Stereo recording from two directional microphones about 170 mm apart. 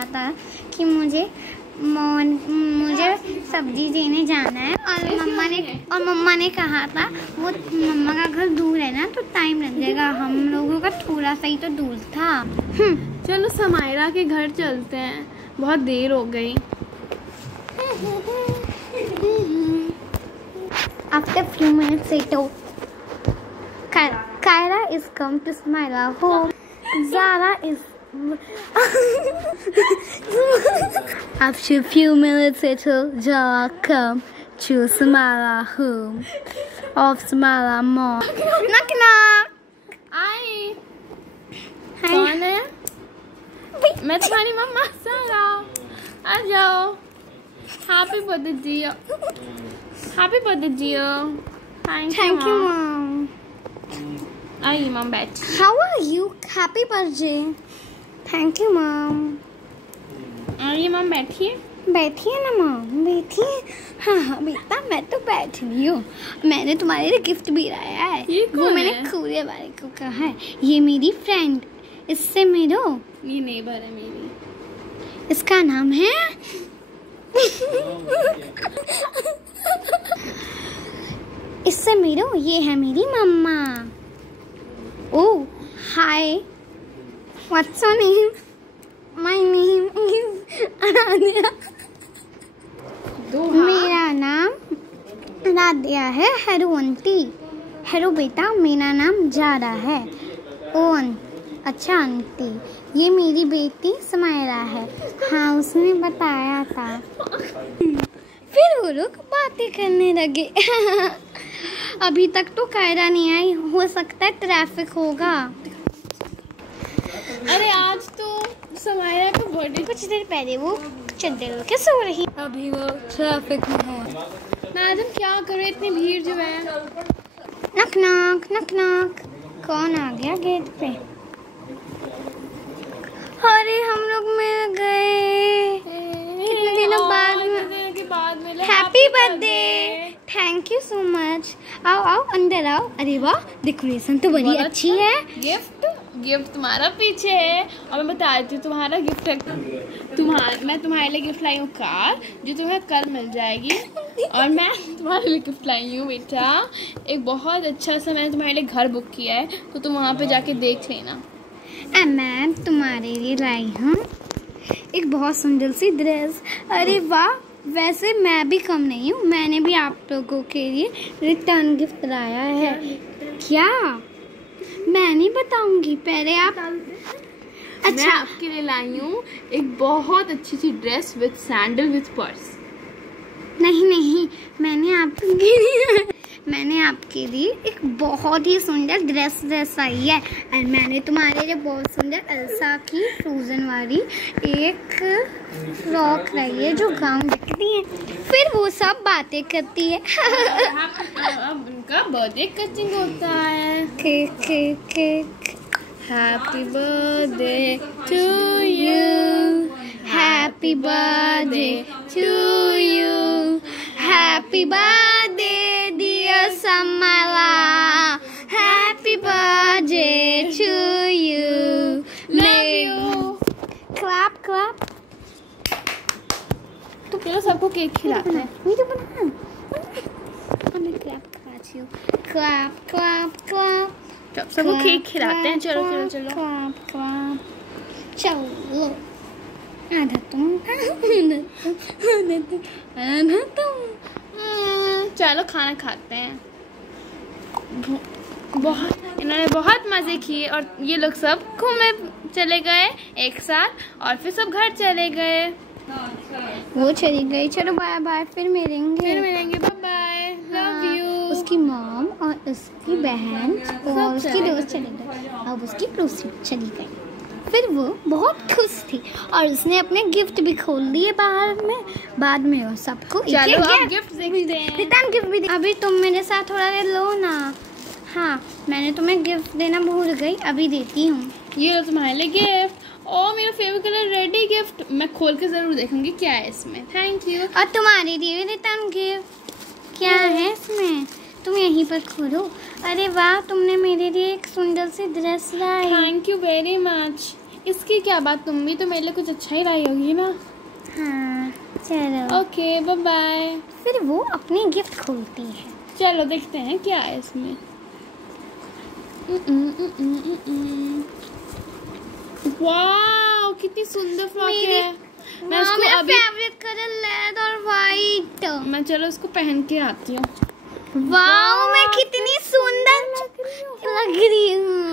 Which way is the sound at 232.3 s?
70° right (ahead or behind).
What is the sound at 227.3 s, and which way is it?
A woman's voice, 40° left (ahead or behind).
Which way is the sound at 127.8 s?
5° left (ahead or behind).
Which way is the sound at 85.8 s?
10° left (ahead or behind).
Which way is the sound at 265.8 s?
25° right (ahead or behind).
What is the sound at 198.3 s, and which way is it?
A woman's voice, 5° right (ahead or behind).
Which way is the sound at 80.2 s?
10° left (ahead or behind).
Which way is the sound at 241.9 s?
35° right (ahead or behind).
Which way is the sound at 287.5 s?
Centre (ahead or behind).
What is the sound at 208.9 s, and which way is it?
Child singing, centre (ahead or behind).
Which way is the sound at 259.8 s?
50° left (ahead or behind).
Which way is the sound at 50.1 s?
40° right (ahead or behind).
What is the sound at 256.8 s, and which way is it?
A woman's voice, 20° right (ahead or behind).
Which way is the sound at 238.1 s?
55° right (ahead or behind).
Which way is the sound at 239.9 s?
55° right (ahead or behind).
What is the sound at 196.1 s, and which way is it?
A woman's voice, 25° right (ahead or behind).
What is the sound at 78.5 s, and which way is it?
Speech, 15° left (ahead or behind).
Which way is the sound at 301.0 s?
10° right (ahead or behind).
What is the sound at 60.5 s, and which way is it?
A woman's voice, 35° right (ahead or behind).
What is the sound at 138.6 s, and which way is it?
Children playing, 5° left (ahead or behind).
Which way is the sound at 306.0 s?
35° left (ahead or behind).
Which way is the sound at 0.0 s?
15° right (ahead or behind).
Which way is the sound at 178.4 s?
25° left (ahead or behind).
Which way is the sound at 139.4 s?
5° left (ahead or behind).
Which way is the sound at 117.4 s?
35° left (ahead or behind).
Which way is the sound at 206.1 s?
50° left (ahead or behind).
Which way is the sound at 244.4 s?
15° left (ahead or behind).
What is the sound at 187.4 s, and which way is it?
Speech, 60° right (ahead or behind).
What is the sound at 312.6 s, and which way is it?
A child's voice, 40° left (ahead or behind).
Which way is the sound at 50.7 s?
25° right (ahead or behind).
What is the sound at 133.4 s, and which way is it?
Child singing, 10° right (ahead or behind).